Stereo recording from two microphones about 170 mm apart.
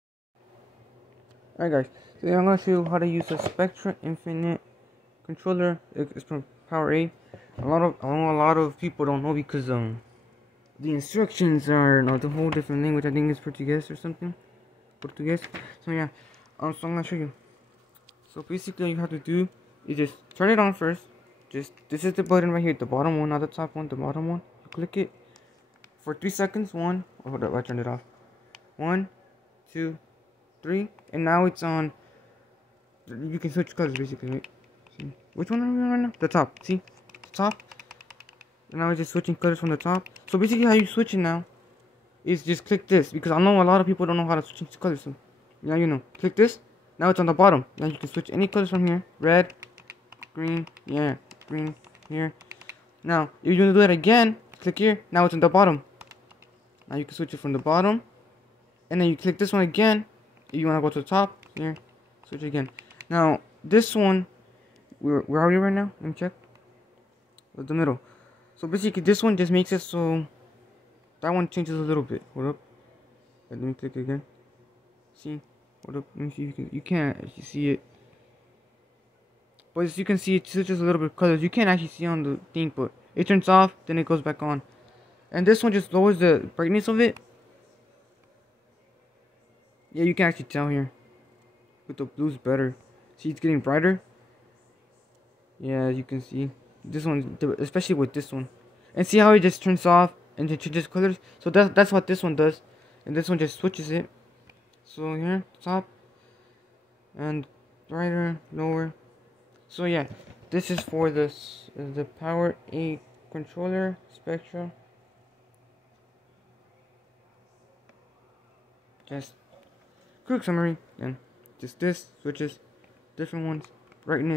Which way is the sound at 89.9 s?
5° left (ahead or behind).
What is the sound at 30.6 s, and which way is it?
Speech, 10° left (ahead or behind).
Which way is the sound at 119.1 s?
Centre (ahead or behind).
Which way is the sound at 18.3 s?
10° left (ahead or behind).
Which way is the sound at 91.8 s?
5° left (ahead or behind).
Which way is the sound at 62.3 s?
10° left (ahead or behind).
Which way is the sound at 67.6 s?
5° left (ahead or behind).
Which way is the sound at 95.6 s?
5° left (ahead or behind).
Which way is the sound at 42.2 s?
15° left (ahead or behind).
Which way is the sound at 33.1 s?
10° left (ahead or behind).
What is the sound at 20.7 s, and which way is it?
Speech, 10° left (ahead or behind).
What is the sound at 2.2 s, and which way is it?
Speech, 25° right (ahead or behind).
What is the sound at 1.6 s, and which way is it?
Speech, 10° left (ahead or behind).